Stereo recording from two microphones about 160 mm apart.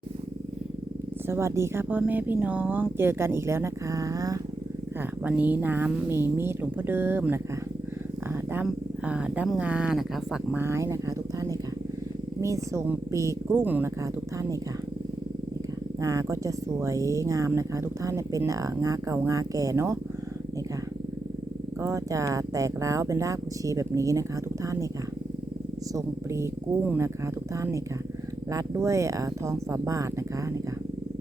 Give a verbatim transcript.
สวัสดีค่ะพ่อแม่พี่น้องเจอกันอีกแล้วนะคะค่ะวันนี้น้ำมีมีดหลวงพ่อเดิมนะคะด้ามด้ามงานะคะฝักไม้นะคะทุกท่านเลยค่ะมีดทรงปีกรุ้งนะคะทุกท่านเลยค่ะงาก็จะสวยงามนะคะทุกท่านเนี่ยเป็นงาเก่างาแก่เนาะนี่ค่ะก็จะแตกร้าวเป็นรากผักชีแบบนี้นะคะทุกท่านเลยค่ะทรงปีกุ้งนะคะทุกท่านเลยค่ะรัดด้วยทองฝาบาทนะคะนี่ค่ะ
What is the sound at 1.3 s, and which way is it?
Speech, 15° right (ahead or behind).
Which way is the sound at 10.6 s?
15° right (ahead or behind).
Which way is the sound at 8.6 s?
5° right (ahead or behind).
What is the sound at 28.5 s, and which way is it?
Speech, 20° right (ahead or behind).